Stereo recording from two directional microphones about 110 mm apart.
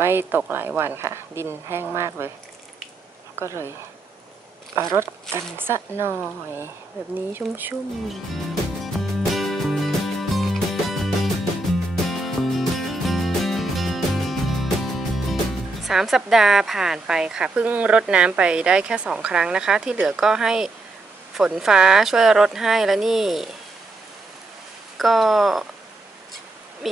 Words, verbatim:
ไม่ตกหลายวันค่ะดินแห้งมากเลยก็เลยมารดกันสักหน่อยแบบนี้ชุ่มๆสามสัปดาห์ผ่านไปค่ะเพิ่งรดน้ำไปได้แค่สองครั้งนะคะที่เหลือก็ให้ฝนฟ้าช่วยรดให้แล้วนี่ก็มี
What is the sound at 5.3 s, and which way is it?
A woman's voice, 20° right (ahead or behind).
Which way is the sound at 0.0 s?
20° right (ahead or behind).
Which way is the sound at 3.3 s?
25° right (ahead or behind).